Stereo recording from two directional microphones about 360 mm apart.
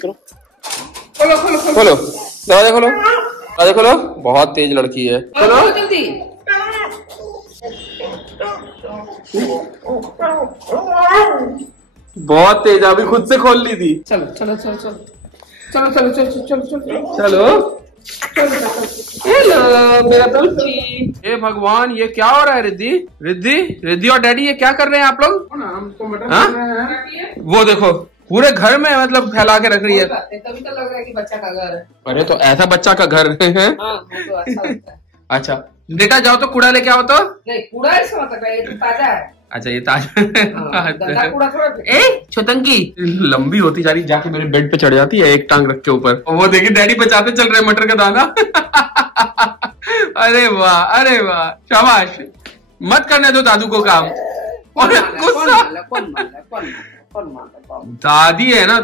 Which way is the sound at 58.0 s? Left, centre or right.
Centre.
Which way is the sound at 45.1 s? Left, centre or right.
Left.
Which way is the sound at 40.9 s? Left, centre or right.
Left.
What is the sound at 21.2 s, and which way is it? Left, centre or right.
Speech, centre.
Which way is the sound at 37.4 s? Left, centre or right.
Left.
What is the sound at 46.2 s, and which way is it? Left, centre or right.
A man's voice, centre.